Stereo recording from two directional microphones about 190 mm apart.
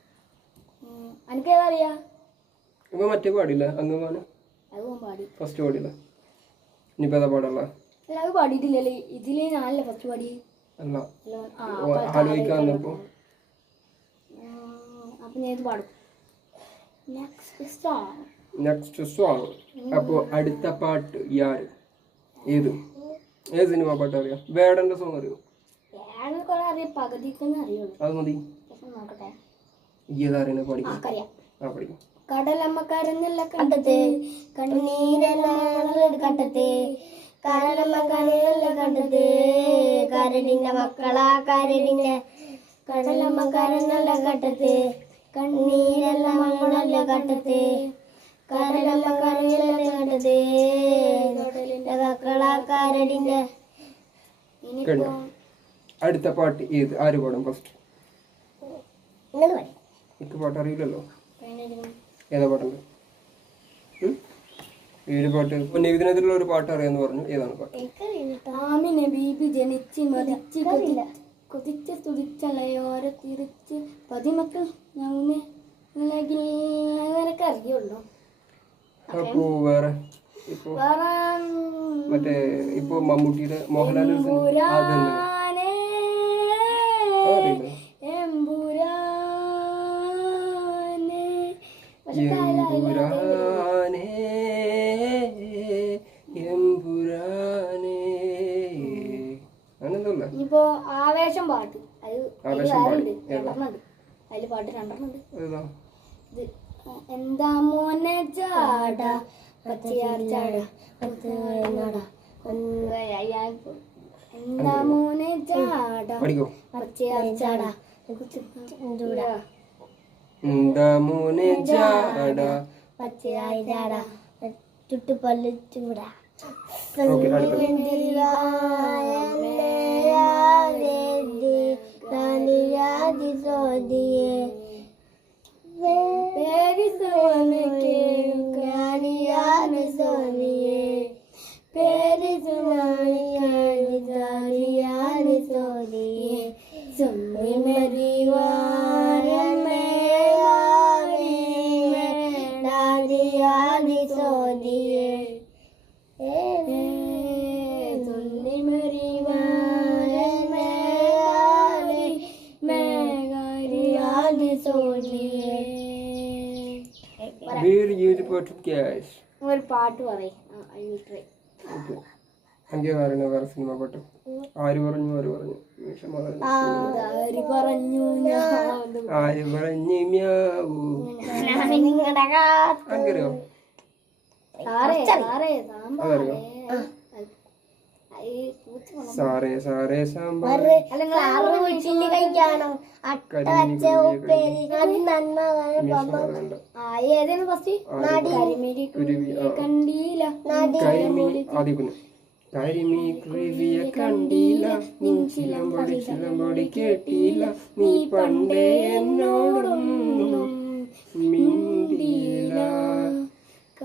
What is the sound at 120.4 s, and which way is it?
A capella, centre (ahead or behind).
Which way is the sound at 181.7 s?
15° right (ahead or behind).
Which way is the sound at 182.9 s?
Centre (ahead or behind).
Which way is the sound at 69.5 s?
15° left (ahead or behind).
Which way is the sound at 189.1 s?
Centre (ahead or behind).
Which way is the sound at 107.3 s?
15° left (ahead or behind).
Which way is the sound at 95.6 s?
5° left (ahead or behind).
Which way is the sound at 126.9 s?
10° right (ahead or behind).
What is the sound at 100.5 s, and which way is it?
A child's voice, 15° left (ahead or behind).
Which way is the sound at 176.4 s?
20° right (ahead or behind).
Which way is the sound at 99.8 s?
Centre (ahead or behind).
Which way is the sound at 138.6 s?
15° right (ahead or behind).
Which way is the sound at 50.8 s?
10° right (ahead or behind).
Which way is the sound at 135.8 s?
10° right (ahead or behind).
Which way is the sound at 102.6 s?
10° left (ahead or behind).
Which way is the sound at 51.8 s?
10° right (ahead or behind).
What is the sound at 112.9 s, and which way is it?
A child's voice, 15° left (ahead or behind).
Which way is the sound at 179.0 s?
Centre (ahead or behind).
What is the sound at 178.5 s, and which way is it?
A child's voice, 15° right (ahead or behind).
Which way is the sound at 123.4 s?
10° right (ahead or behind).